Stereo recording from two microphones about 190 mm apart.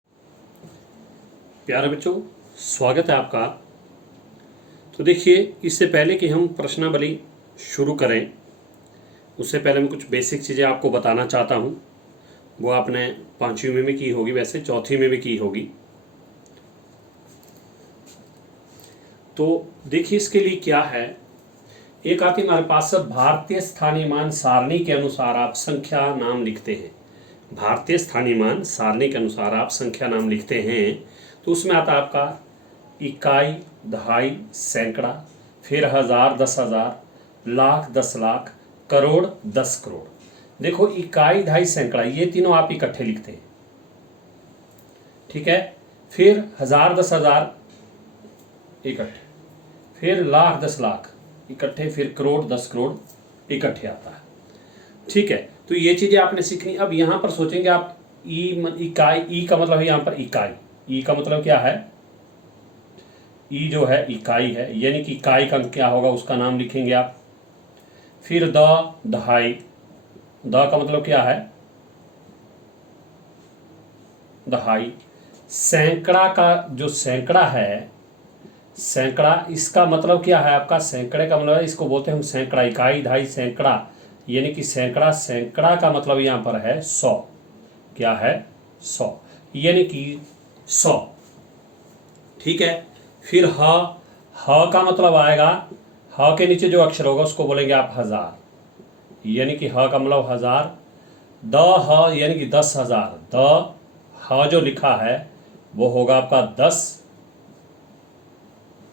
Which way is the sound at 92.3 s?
65° right (ahead or behind).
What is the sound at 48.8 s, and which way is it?
Speech, 60° right (ahead or behind).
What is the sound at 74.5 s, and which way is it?
Speech, 55° right (ahead or behind).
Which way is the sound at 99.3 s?
45° right (ahead or behind).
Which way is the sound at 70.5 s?
50° right (ahead or behind).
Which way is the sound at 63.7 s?
50° right (ahead or behind).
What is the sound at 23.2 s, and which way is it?
Speech, 50° right (ahead or behind).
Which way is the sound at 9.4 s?
65° right (ahead or behind).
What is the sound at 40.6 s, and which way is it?
Speech, 55° right (ahead or behind).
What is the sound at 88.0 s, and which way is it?
A man's voice, 45° right (ahead or behind).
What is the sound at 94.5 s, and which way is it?
A man's voice, 50° right (ahead or behind).